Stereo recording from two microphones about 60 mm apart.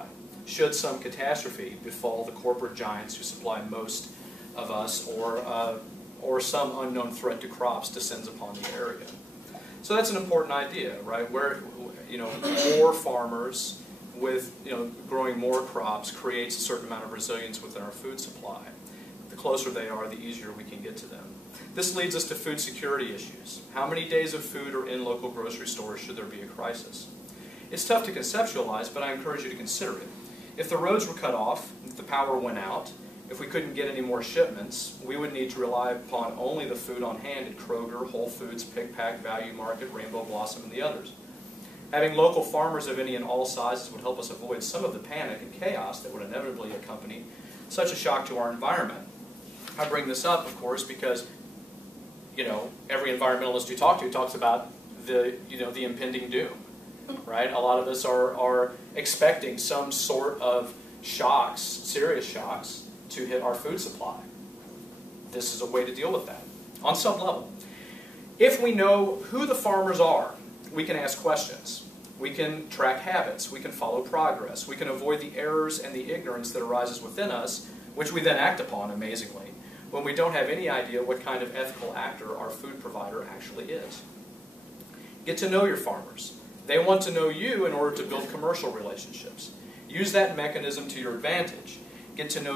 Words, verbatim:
should some catastrophe befall the corporate giants who supply most of us, or, uh, or some unknown threat to crops descends upon the area. So that's an important idea, right? Where, you know, more farmers with, you know, growing more crops creates a certain amount of resilience within our food supply. The closer they are, the easier we can get to them. This leads us to food security issues. How many days of food are in local grocery stores should there be a crisis? It's tough to conceptualize, but I encourage you to consider it. If the roads were cut off, if the power went out, if we couldn't get any more shipments, we would need to rely upon only the food on hand at Kroger, Whole Foods, Pick Pack, Value Market, Rainbow Blossom, and the others. Having local farmers of any and all sizes would help us avoid some of the panic and chaos that would inevitably accompany such a shock to our environment. I bring this up, of course, because, you know, every environmentalist you talk to talks about the, you know, the impending doom, right? A lot of us are, are expecting some sort of shocks, serious shocks, to hit our food supply. This is a way to deal with that, on some level. If we know who the farmers are, we can ask questions. We can track habits. We can follow progress. We can avoid the errors and the ignorance that arises within us, which we then act upon, amazingly, when we don't have any idea what kind of ethical actor our food provider actually is. Get to know your farmers. They want to know you in order to build commercial relationships. Use that mechanism to your advantage. Get to know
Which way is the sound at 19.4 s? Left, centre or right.
Centre.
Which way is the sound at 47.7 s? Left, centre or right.
Centre.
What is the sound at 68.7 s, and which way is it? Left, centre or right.
Speech, centre.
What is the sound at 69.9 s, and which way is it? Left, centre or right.
Speech, centre.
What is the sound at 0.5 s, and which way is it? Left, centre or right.
Speech, centre.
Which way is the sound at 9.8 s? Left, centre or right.
Centre.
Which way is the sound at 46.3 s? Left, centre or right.
Centre.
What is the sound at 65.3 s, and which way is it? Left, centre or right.
Speech, centre.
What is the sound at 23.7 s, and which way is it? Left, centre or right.
Speech, centre.